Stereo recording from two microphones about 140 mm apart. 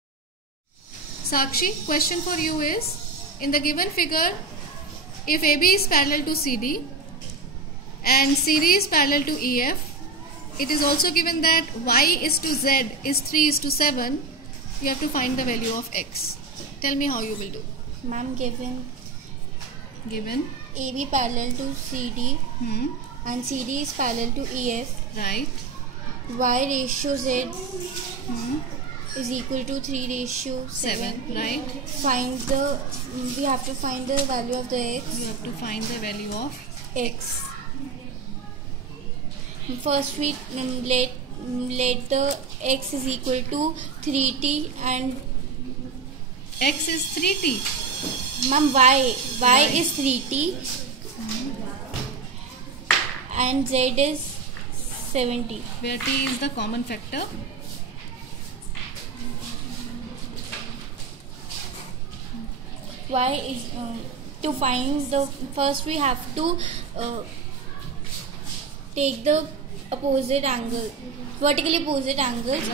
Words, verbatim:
Sakshi, question for you is, in the given figure, if A B is parallel to C D and C D is parallel to E F, it is also given that Y is to Z is three is to seven, you have to find the value of X. Tell me how you will do. Ma'am, given given A B parallel to C D hmm. and C D is parallel to E F, right? Y ratio Z hmm. is equal to three ratio seven, right? Find the, we have to find the value of the X. You have to find the value of X. First we um, let, um, let the X is equal to three T and X is three T. Ma'am, Y, Y right. is three T hmm. and Z is seventy. Where T is the common factor. Y is uh, to find the first we have to uh, take the opposite angle, vertically opposite angles.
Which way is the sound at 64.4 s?
50° right (ahead or behind).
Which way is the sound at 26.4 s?
65° right (ahead or behind).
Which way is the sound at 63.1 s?
45° right (ahead or behind).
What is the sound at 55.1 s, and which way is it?
A woman's voice, 50° right (ahead or behind).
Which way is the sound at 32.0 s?
70° right (ahead or behind).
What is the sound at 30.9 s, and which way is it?
A woman's voice, 90° left.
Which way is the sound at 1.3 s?
90° left.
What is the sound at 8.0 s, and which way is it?
A woman's voice, 90° left.